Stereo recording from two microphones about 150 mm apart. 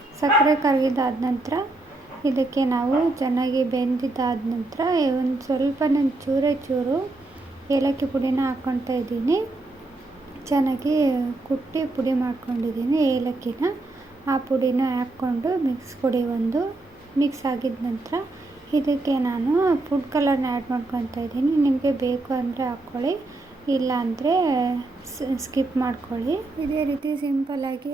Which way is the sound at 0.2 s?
20° right (ahead or behind).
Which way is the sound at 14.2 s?
20° right (ahead or behind).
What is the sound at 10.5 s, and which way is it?
A woman's voice, 20° right (ahead or behind).